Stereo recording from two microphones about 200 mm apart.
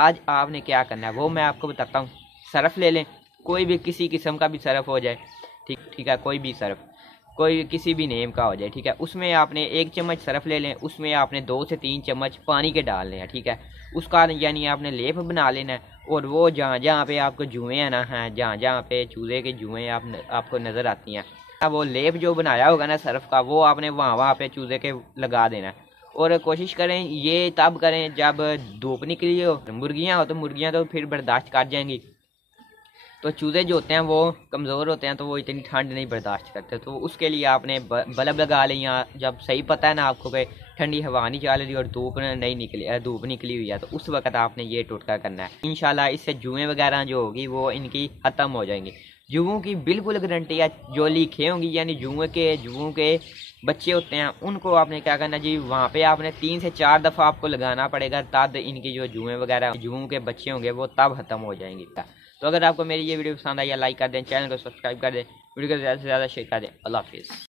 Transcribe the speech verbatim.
आज आपने क्या करना है वो मैं आपको बताता हूँ। सरफ ले लें, कोई भी किसी किस्म का भी सरफ हो जाए, ठीक ठीक है, कोई भी सरफ, कोई किसी भी नेम का हो जाए, ठीक है। उसमें आपने एक चम्मच सरफ ले लें, उसमें आपने दो से तीन चम्मच पानी के डालने हैं, ठीक है। उसका यानी आपने लेप बना लेना है, और वो जहाँ जहाँ पे आपको जुएँ हैं ना, हैं जहाँ जहाँ पे चूहे के जुएँ आप आपको नज़र आती हैं, वो लेप जो बनाया होगा ना सरफ का, वो आपने वहाँ वहाँ पे चूहे के लगा देना है। और कोशिश करें ये तब करें जब धूप निकली हो। मुर्गियाँ हो तो मुर्गियाँ तो फिर बर्दाश्त कर जाएंगी, तो चूजे जो होते हैं वो कमज़ोर होते हैं, तो वो इतनी ठंड नहीं बर्दाश्त करते। तो उसके लिए आपने बल्ब लगा लें, या जब सही पता है ना आपको कि ठंडी हवा नहीं चल रही और धूप नहीं निकली धूप निकली हुई है, तो उस वक्त आपने ये टोटका करना है। इंशाल्लाह इससे जुएँ वगैरह जो होगी वो इनकी ख़त्म हो जाएंगी। जुओं की बिल्कुल गारंटी है, जो लिखे होंगी यानी जुओं के जुओं के बच्चे होते हैं उनको आपने क्या करना जी, वहाँ पे आपने तीन से चार दफ़ा आपको लगाना पड़ेगा, तब इनकी जो जुएँ वगैरह जुओं के बच्चे होंगे वो तब ख़त्म हो जाएंगे। तो अगर आपको मेरी ये वीडियो पसंद आई, लाइक कर दें, चैनल को सब्सक्राइब कर दें, वीडियो को ज़्यादा से ज़्यादा शेयर कर दें। अल्लाह हाफिज़।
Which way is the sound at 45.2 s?
Centre (ahead or behind).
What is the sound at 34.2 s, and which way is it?
Speech, 25° left (ahead or behind).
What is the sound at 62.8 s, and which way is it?
Speech, 5° right (ahead or behind).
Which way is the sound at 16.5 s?
5° right (ahead or behind).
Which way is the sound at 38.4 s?
5° right (ahead or behind).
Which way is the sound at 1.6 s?
20° left (ahead or behind).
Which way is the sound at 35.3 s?
5° right (ahead or behind).